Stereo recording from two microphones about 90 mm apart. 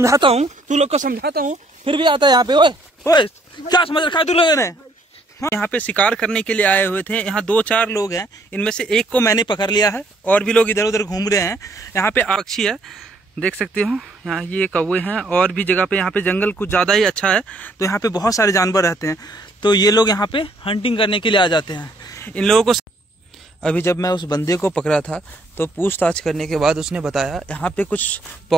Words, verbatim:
समझाता हूँ, तू लोग को समझाता हूँ, फिर भी आता है यहाँ पे। ओए ओए क्या समझ रखा है तू लोगों ने? हाँ, यहाँ पे शिकार करने के लिए आए हुए थे। यहाँ दो चार लोग हैं, इनमें से एक को मैंने पकड़ लिया है और भी लोग इधर उधर घूम रहे हैं। यहाँ पे पक्षी है, देख सकते हो, यहाँ ये कौवे हैं और भी जगह पे। यहाँ पे जंगल कुछ ज़्यादा ही अच्छा है, तो यहाँ पे बहुत सारे जानवर रहते हैं। तो ये लोग यहाँ पे हंटिंग करने के लिए आ जाते हैं। इन लोगों को अभी जब मैं उस बंदे को पकड़ा था तो पूछताछ करने के बाद उसने बताया यहाँ पे कुछ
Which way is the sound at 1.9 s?
60° right (ahead or behind).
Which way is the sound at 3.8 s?
65° left (ahead or behind).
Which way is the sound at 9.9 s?
20° left (ahead or behind).